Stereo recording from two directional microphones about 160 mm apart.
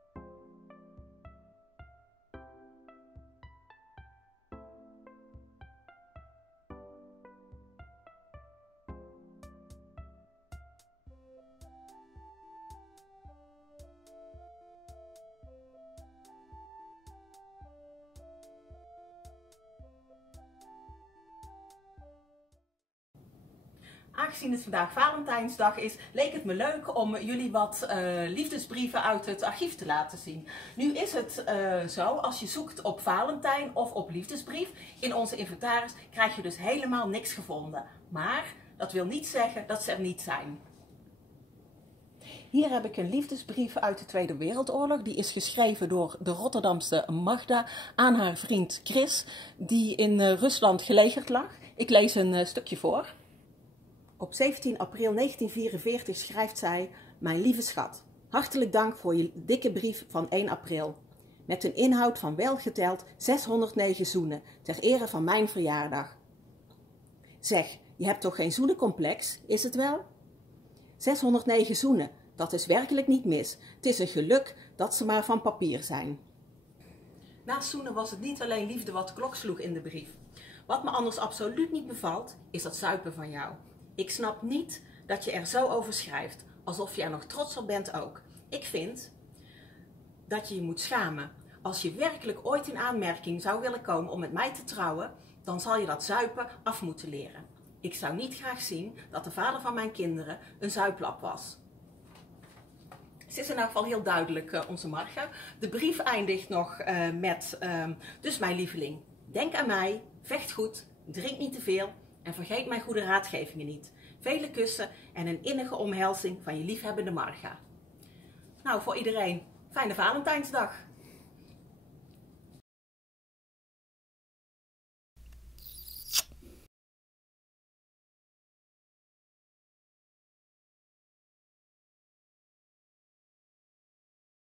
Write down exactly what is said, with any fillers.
Aangezien het vandaag Valentijnsdag is, leek het me leuk om jullie wat uh, liefdesbrieven uit het archief te laten zien. Nu is het uh, zo, als je zoekt op Valentijn of op liefdesbrief, in onze inventaris krijg je dus helemaal niks gevonden. Maar dat wil niet zeggen dat ze er niet zijn. Hier heb ik een liefdesbrief uit de Tweede Wereldoorlog. Die is geschreven door de Rotterdamse Magda aan haar vriend Chris, die in uh, Rusland gelegerd lag. Ik lees een uh, stukje voor. Op zeventien april negentien vierenveertig schrijft zij: Mijn lieve schat, hartelijk dank voor je dikke brief van één april. Met een inhoud van welgeteld zeshonderdnegen zoenen ter ere van mijn verjaardag. Zeg, je hebt toch geen zoenencomplex, is het wel? zeshonderdnegen zoenen, dat is werkelijk niet mis. Het is een geluk dat ze maar van papier zijn. Naast zoenen was het niet alleen liefde wat klok sloeg in de brief. Wat me anders absoluut niet bevalt, is dat zuipen van jou. Ik snap niet dat je er zo over schrijft, alsof je er nog trots op bent ook. Ik vind dat je je moet schamen. Als je werkelijk ooit in aanmerking zou willen komen om met mij te trouwen, dan zal je dat zuipen af moeten leren. Ik zou niet graag zien dat de vader van mijn kinderen een zuiplap was. Het is in elk geval heel duidelijk, uh, onze Marga. De brief eindigt nog uh, met, uh, dus mijn lieveling, denk aan mij, vecht goed, drink niet te veel en vergeet mijn goede raadgevingen niet. Vele kussen en een innige omhelzing van je liefhebbende Marga. Nou, voor iedereen, fijne Valentijnsdag!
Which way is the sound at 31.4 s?
5° right (ahead or behind).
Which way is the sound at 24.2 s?
10° right (ahead or behind).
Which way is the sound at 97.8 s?
10° right (ahead or behind).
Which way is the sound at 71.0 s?
20° right (ahead or behind).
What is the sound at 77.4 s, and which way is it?
Speech, 5° right (ahead or behind).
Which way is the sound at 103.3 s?
10° right (ahead or behind).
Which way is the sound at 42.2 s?
25° right (ahead or behind).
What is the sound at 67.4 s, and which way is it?
Speech, 25° right (ahead or behind).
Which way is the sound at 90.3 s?
10° right (ahead or behind).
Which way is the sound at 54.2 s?
20° right (ahead or behind).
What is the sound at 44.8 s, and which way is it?
A woman's voice, 25° right (ahead or behind).